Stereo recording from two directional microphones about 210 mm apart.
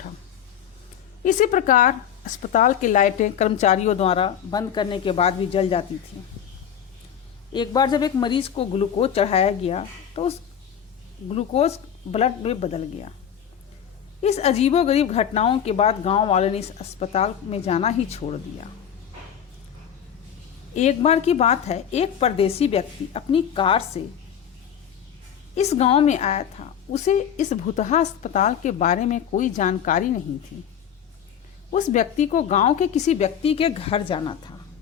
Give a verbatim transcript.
उठा। इसी प्रकार अस्पताल की लाइटें कर्मचारियों द्वारा बंद करने के बाद भी जल जाती थीं। एक बार जब एक मरीज को ग्लूकोज चढ़ाया गया तो उस ग्लूकोज ब्लड में बदल गया। इस अजीबोगरीब घटनाओं के बाद गांव वालों ने इस अस्पताल में जाना ही छोड़ दिया। एक बार की बात है, एक परदेसी व्यक्ति अपनी कार से इस गांव में आया था। उसे इस भूतहा अस्पताल के बारे में कोई जानकारी नहीं थी। उस व्यक्ति को गांव के किसी व्यक्ति के घर जाना था।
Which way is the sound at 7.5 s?
20° left (ahead or behind).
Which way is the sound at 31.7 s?
35° left (ahead or behind).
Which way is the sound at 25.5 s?
30° left (ahead or behind).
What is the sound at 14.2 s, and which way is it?
Speech, 30° left (ahead or behind).